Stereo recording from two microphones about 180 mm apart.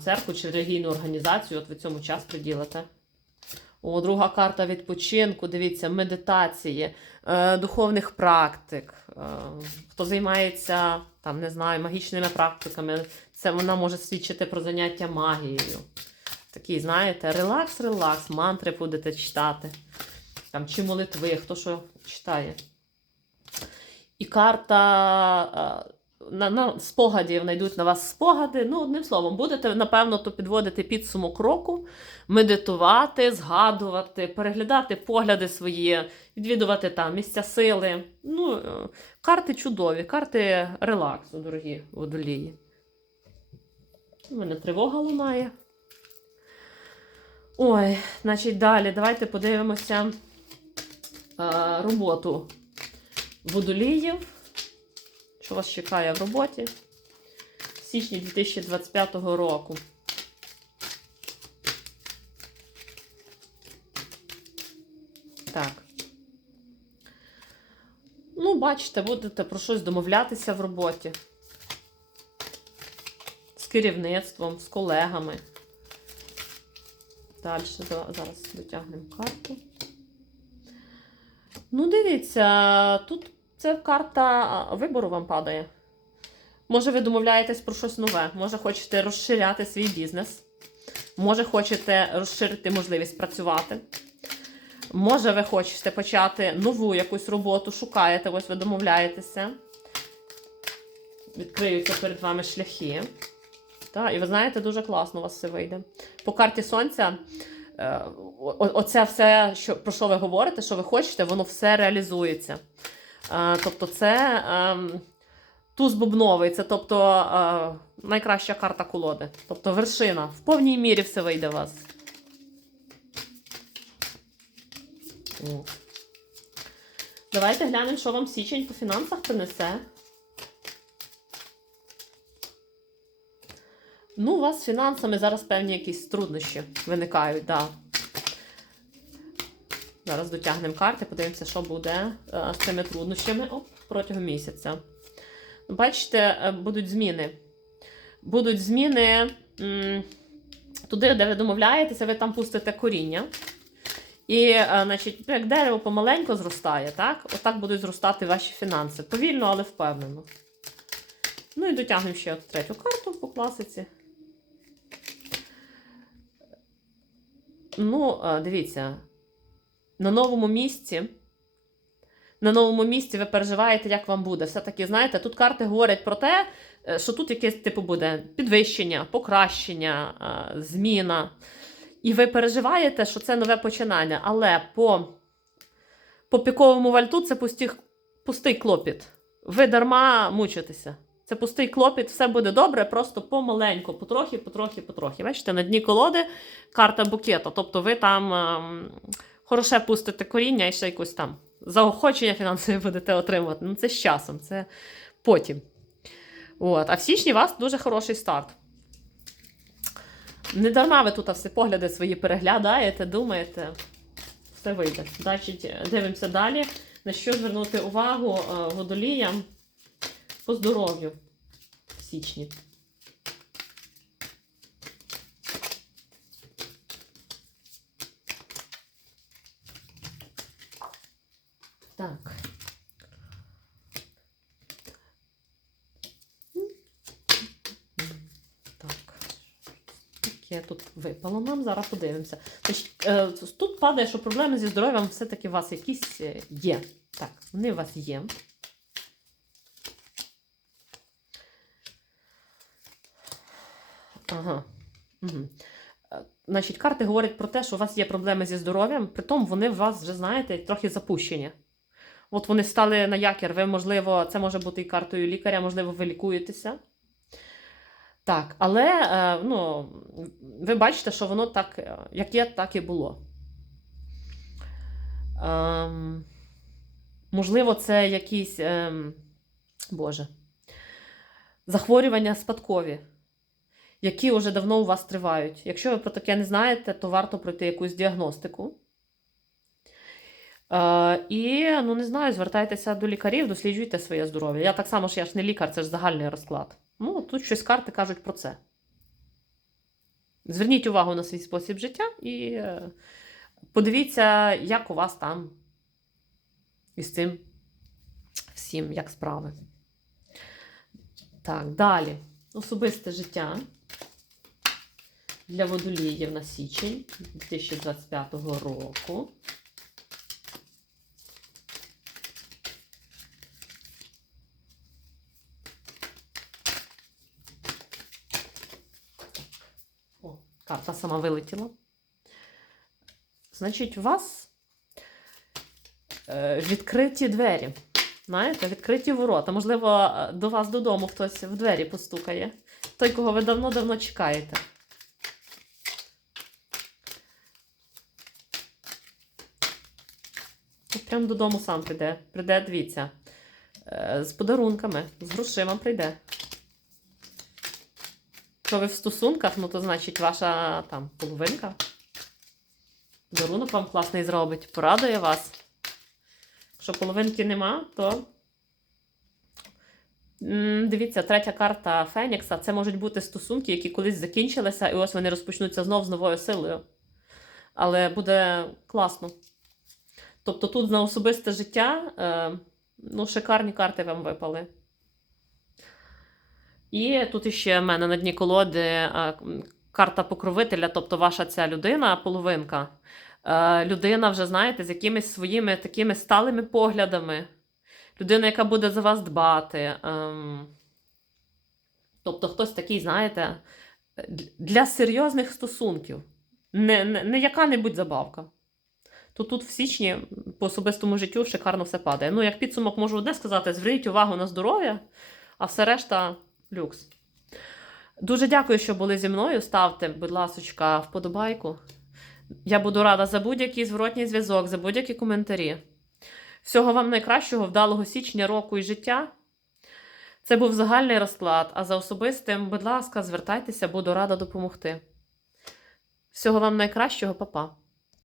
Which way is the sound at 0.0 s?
20° right (ahead or behind).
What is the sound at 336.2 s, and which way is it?
Speech, 15° right (ahead or behind).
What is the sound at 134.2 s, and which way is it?
Speech, 30° right (ahead or behind).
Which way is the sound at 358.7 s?
10° right (ahead or behind).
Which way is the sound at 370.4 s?
15° right (ahead or behind).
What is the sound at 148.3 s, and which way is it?
A woman's voice, 20° right (ahead or behind).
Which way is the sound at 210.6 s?
15° right (ahead or behind).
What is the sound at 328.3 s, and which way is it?
Typewriter, 10° right (ahead or behind).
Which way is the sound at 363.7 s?
20° right (ahead or behind).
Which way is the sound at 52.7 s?
5° right (ahead or behind).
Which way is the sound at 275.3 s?
15° right (ahead or behind).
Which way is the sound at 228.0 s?
5° right (ahead or behind).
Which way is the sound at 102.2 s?
20° right (ahead or behind).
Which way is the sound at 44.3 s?
35° right (ahead or behind).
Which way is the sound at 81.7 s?
25° right (ahead or behind).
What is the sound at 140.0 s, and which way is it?
A woman's voice, 15° right (ahead or behind).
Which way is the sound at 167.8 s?
20° right (ahead or behind).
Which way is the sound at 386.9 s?
10° right (ahead or behind).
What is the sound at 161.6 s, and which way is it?
Speech, 15° right (ahead or behind).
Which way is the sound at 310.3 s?
10° right (ahead or behind).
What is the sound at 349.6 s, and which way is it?
Crushing, 5° right (ahead or behind).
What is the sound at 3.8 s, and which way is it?
Speech, 30° right (ahead or behind).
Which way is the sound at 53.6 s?
20° right (ahead or behind).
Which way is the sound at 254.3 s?
20° right (ahead or behind).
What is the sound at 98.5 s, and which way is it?
Speech, 25° right (ahead or behind).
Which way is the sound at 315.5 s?
20° right (ahead or behind).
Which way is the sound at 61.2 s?
5° right (ahead or behind).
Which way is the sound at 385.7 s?
10° right (ahead or behind).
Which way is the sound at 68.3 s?
30° right (ahead or behind).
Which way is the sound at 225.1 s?
5° right (ahead or behind).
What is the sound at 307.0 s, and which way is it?
Speech, 15° right (ahead or behind).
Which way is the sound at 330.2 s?
20° right (ahead or behind).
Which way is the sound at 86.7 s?
25° right (ahead or behind).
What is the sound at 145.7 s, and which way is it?
A woman's voice, 20° right (ahead or behind).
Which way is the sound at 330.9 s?
15° right (ahead or behind).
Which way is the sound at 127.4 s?
25° right (ahead or behind).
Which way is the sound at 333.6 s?
15° right (ahead or behind).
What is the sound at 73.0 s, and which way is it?
Speech, 5° right (ahead or behind).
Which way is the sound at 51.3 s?
25° right (ahead or behind).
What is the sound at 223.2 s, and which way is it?
Typewriter, 5° right (ahead or behind).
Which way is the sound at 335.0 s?
15° right (ahead or behind).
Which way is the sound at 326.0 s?
10° right (ahead or behind).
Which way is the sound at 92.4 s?
15° right (ahead or behind).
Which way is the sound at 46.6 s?
10° right (ahead or behind).